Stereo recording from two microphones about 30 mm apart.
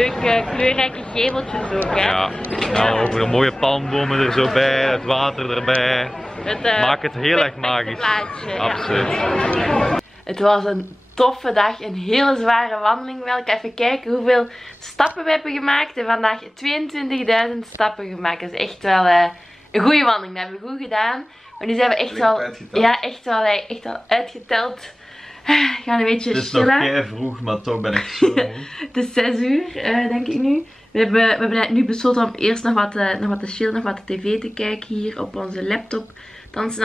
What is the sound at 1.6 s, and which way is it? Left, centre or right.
Speech, left.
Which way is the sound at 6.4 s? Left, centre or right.
Left.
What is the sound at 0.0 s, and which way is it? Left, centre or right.
Speech, left.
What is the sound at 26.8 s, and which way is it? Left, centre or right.
Speech, centre.